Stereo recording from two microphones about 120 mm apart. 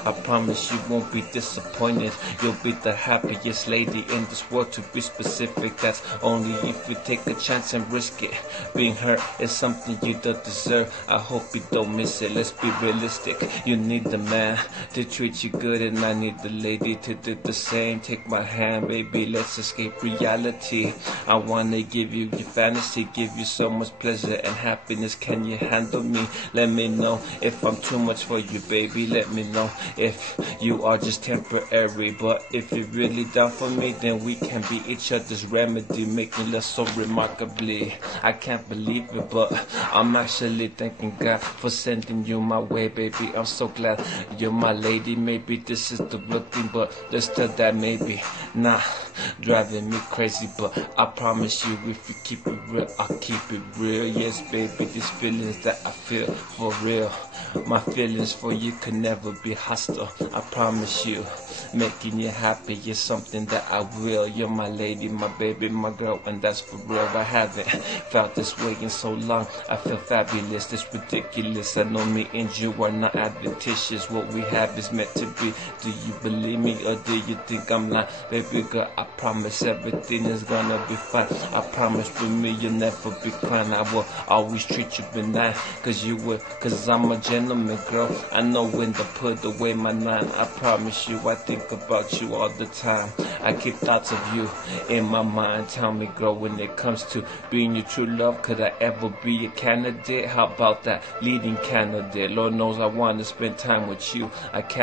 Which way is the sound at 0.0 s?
35° right (ahead or behind).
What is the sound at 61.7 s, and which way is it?
Speech, 30° right (ahead or behind).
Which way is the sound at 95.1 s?
30° right (ahead or behind).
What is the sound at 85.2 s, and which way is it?
Speech, 40° right (ahead or behind).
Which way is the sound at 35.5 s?
35° right (ahead or behind).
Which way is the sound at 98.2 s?
40° right (ahead or behind).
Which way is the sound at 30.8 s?
45° right (ahead or behind).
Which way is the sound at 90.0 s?
50° right (ahead or behind).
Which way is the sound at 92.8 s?
40° right (ahead or behind).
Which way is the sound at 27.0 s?
30° right (ahead or behind).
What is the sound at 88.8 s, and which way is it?
Speech, 35° right (ahead or behind).